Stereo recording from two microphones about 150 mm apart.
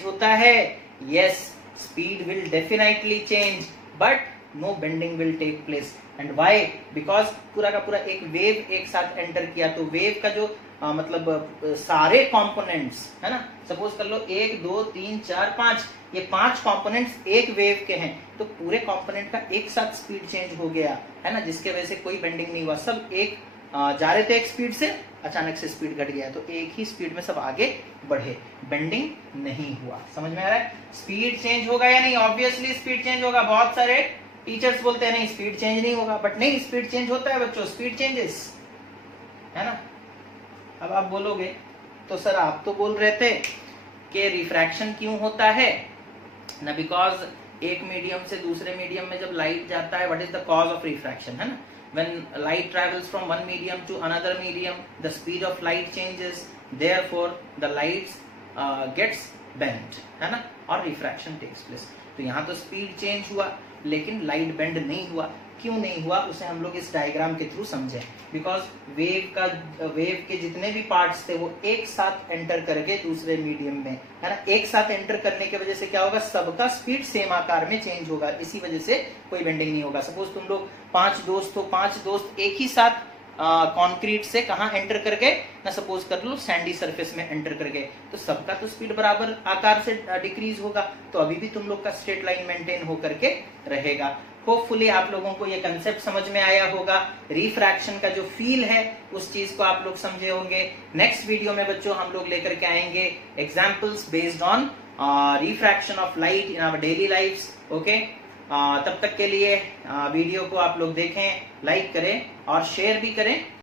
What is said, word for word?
होता है, yes, speed will definitely change, but no bending will take place. And why? Because पूरा का पूरा एक वेव एक साथ एंटर किया, तो वेव का जो आ, मतलब आ, सारे कंपोनेंट्स है ना, सपोज कर लो एक दो तीन चार पांच, ये पांच कंपोनेंट्स एक वेव के हैं, तो पूरे कंपोनेंट का एक साथ स्पीड चेंज हो गया है ना, जिसके वजह से कोई बेंडिंग नहीं हुआ, सब एक आ, जा रहे थे एक स्पीड से, अचानक से स्पीड घट गया, तो एक ही स्पीड में सब आगे बढ़े, बेंडिंग नहीं हुआ। समझ में आ रहा है? स्पीड चेंज होगा या नहीं? ऑब्वियसली स्पीड चेंज होगा। बहुत सारे टीचर्स बोलते हैं नहीं स्पीड चेंज नहीं होगा, बट नहीं, स्पीड चेंज होता है बच्चों, स्पीड चेंजेस है ना। अब आप बोलोगे तो सर आप तो बोल रहे थे कि रिफ्रैक्शन क्यों होता है ना, बिकॉज एक मीडियम से दूसरे मीडियम में जब लाइट जाता है, what is the cause of refraction, है ना। When light travels from one medium to another medium, the speed of light changes, therefore the light uh, gets bent, है ना, और refraction takes place। तो यहाँ तो speed change हुआ, लेकिन light bend नहीं हुआ। क्यों नहीं हुआ उसे हम लोग इस डायग्राम के थ्रू समझें। बिकॉज वेव का वेव के जितने भी पार्ट्स थे वो एक साथ एंटर करके दूसरे मीडियम में, है ना, एक साथ एंटर करने की वजह से क्या होगा, सबका स्पीड सेम आकार में चेंज होगा, इसी वजह से कोई बेंडिंग नहीं होगा। सपोज तुम लोग पांच दोस्त हो, पांच दोस्त एक ही साथ कंक्रीट से कहां एंटर करके ना, सपोज कर लो सैंडी सरफेस में एंटर करके, तो सबका तो स्पीड बराबर आकार से डिक्रीज होगा, तो अभी भी तुम लोग का स्ट्रेट लाइन मेंटेन होकर के रहेगा। होपफुली आप लोगों को ये कंसेप्ट समझ में आया होगा, रिफ्रैक्शन का जो फील है उस चीज को आप लोग समझे होंगे। नेक्स्ट वीडियो में बच्चों हम लोग लेकर के आएंगे examples based on refraction of light in our daily lifes. Okay, तब तक के लिए वीडियो को आप लोग देखें, लाइक करें और शेयर भी करें।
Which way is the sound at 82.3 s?
Centre (ahead or behind).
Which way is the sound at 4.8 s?
15° right (ahead or behind).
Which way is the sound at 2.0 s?
15° right (ahead or behind).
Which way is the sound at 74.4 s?
15° right (ahead or behind).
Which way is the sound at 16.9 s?
10° right (ahead or behind).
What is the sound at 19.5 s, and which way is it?
Speech, 15° right (ahead or behind).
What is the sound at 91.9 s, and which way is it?
Speech, 10° right (ahead or behind).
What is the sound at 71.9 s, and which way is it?
A woman's voice, 20° right (ahead or behind).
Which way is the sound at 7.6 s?
15° right (ahead or behind).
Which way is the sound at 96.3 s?
15° right (ahead or behind).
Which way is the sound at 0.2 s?
10° right (ahead or behind).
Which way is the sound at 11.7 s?
15° right (ahead or behind).